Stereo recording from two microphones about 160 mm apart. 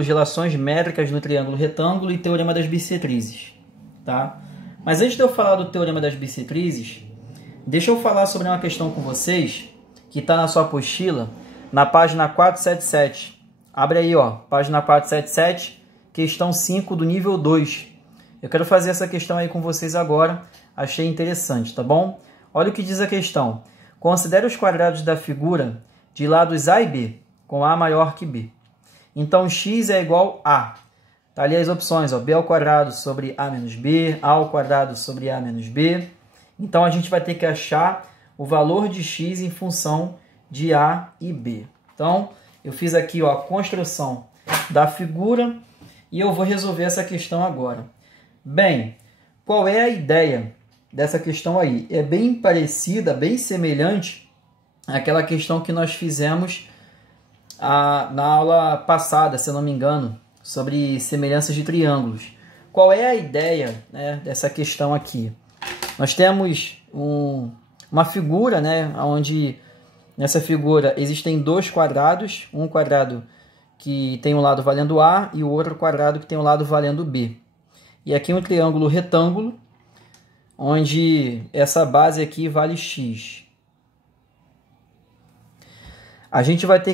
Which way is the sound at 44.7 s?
5° left (ahead or behind).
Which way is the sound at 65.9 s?
25° left (ahead or behind).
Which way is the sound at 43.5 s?
10° right (ahead or behind).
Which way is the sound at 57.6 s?
30° left (ahead or behind).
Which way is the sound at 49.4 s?
25° left (ahead or behind).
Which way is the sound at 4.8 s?
40° left (ahead or behind).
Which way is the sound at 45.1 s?
30° left (ahead or behind).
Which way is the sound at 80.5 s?
30° left (ahead or behind).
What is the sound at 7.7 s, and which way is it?
Speech, 45° left (ahead or behind).